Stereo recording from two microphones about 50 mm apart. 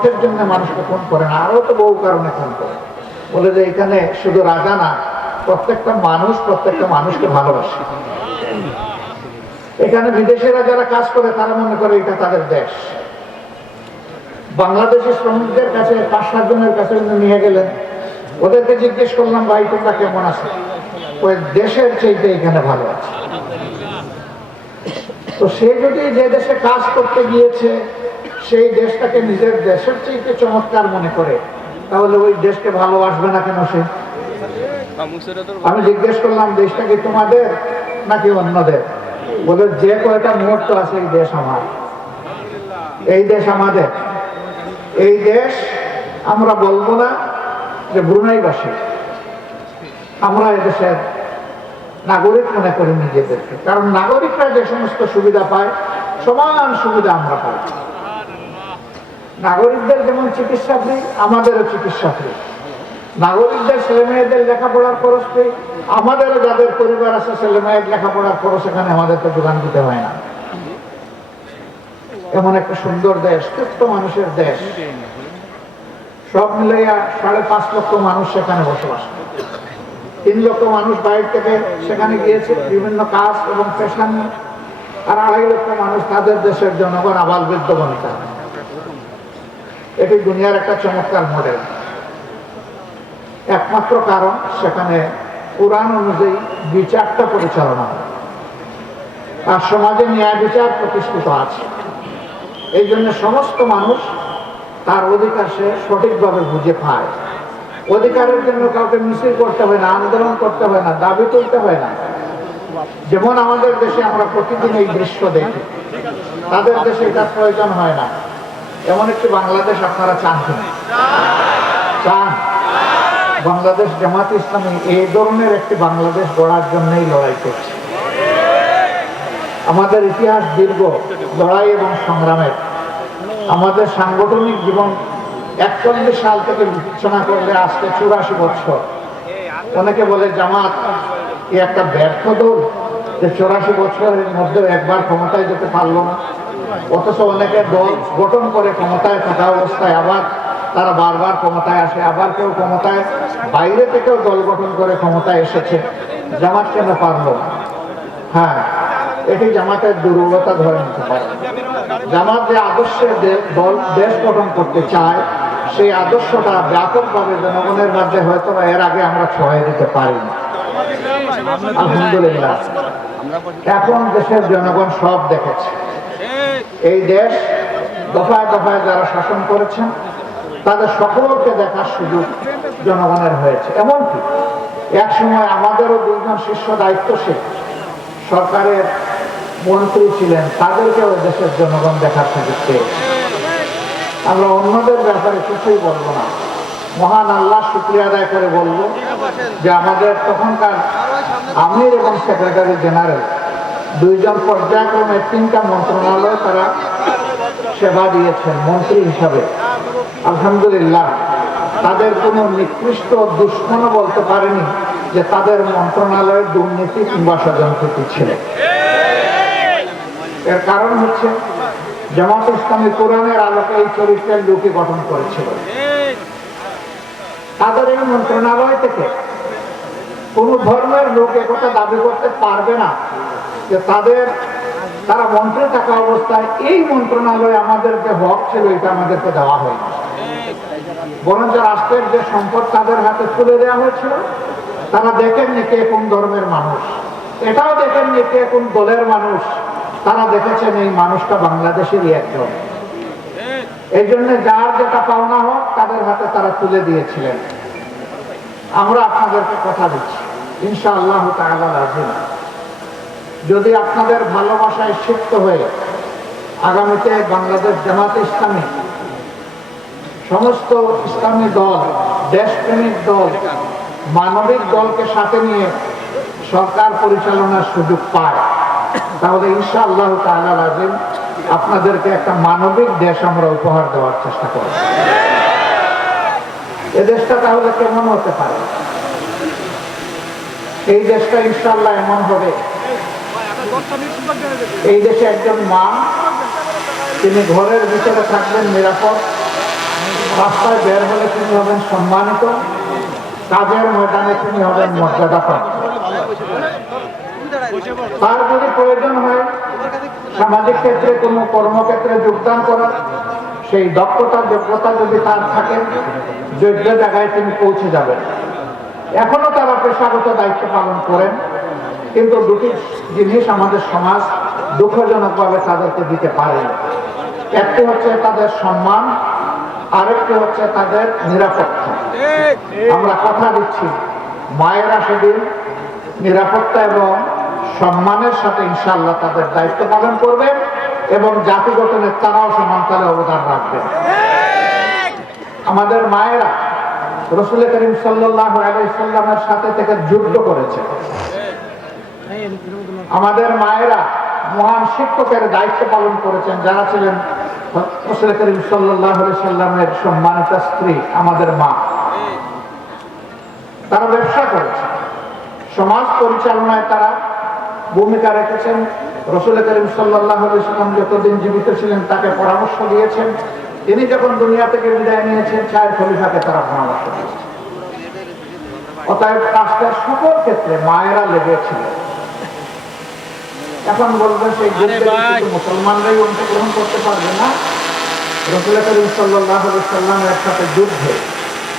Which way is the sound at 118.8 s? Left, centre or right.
Centre.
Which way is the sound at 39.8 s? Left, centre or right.
Centre.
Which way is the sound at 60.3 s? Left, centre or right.
Centre.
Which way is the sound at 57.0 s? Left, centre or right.
Left.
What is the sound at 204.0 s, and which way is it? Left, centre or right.
Speech, centre.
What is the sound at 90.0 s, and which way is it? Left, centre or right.
A man's voice, left.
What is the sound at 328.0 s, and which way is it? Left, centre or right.
A man's voice, centre.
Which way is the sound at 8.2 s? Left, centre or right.
Centre.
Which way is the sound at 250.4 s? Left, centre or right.
Centre.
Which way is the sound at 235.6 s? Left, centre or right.
Centre.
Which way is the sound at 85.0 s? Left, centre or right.
Left.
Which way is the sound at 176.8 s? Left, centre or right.
Left.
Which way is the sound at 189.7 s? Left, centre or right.
Centre.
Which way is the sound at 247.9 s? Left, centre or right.
Centre.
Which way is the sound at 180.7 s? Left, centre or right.
Centre.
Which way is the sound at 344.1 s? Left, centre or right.
Left.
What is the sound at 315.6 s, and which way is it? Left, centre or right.
Speech, centre.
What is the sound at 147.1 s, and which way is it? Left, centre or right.
A man's voice, centre.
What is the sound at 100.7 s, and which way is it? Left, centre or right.
Speech, centre.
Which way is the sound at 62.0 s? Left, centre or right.
Left.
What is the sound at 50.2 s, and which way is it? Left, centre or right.
A man's voice, left.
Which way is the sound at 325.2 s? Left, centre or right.
Centre.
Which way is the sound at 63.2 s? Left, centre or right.
Left.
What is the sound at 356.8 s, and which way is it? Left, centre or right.
A man's voice, centre.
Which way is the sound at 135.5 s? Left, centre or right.
Left.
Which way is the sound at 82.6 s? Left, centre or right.
Left.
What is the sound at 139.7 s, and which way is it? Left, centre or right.
A man's voice, centre.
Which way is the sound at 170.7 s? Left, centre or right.
Centre.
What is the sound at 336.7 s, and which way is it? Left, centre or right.
A man's voice, centre.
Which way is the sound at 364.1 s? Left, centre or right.
Centre.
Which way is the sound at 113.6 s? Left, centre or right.
Centre.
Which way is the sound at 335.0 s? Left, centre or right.
Centre.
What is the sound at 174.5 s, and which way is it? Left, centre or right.
A man's voice, left.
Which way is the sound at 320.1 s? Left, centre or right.
Left.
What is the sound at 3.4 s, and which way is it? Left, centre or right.
A man's voice, left.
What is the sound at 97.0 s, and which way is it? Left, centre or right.
A man's voice, centre.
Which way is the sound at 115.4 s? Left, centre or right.
Centre.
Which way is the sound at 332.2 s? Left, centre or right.
Centre.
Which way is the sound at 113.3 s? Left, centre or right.
Left.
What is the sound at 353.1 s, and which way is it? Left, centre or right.
Speech, centre.